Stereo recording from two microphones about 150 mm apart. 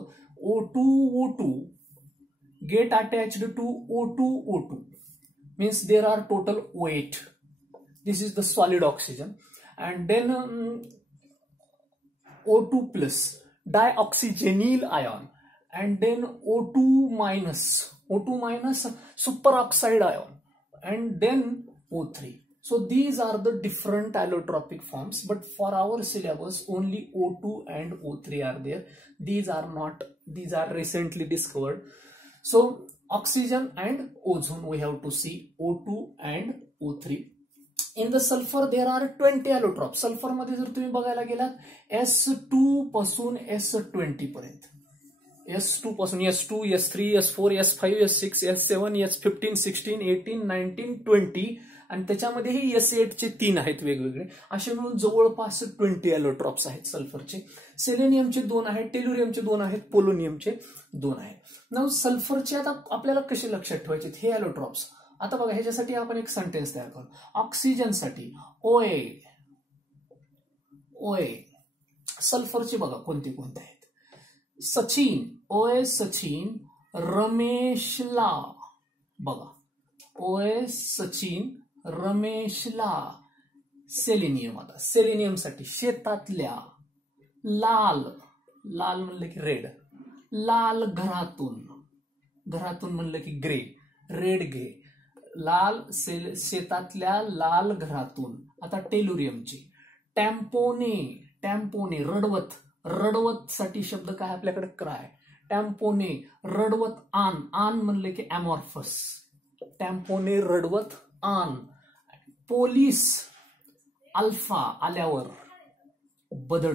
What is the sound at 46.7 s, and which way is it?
A woman's voice, 10° right (ahead or behind).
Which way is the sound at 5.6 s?
20° right (ahead or behind).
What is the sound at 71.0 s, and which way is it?
A woman's voice, 20° right (ahead or behind).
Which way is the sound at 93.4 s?
15° right (ahead or behind).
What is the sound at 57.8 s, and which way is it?
Speech, 25° right (ahead or behind).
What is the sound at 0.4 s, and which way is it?
Speech, 20° right (ahead or behind).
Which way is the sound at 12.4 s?
20° right (ahead or behind).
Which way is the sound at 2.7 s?
15° right (ahead or behind).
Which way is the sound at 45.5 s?
20° right (ahead or behind).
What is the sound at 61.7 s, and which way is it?
Speech, 20° right (ahead or behind).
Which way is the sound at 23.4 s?
15° right (ahead or behind).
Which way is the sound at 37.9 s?
25° right (ahead or behind).